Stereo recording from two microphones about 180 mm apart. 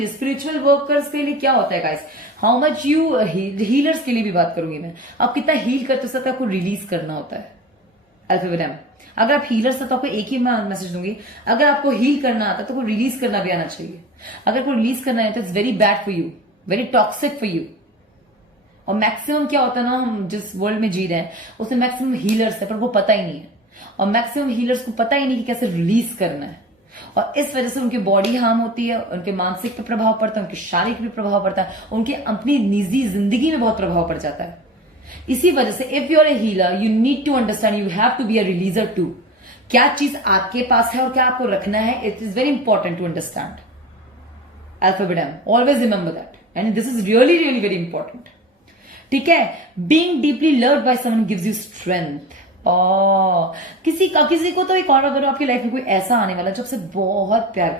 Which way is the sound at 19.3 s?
50° right (ahead or behind).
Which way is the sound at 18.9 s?
50° right (ahead or behind).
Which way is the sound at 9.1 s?
50° right (ahead or behind).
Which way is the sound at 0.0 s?
50° right (ahead or behind).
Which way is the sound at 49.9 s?
45° right (ahead or behind).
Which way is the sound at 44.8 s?
45° right (ahead or behind).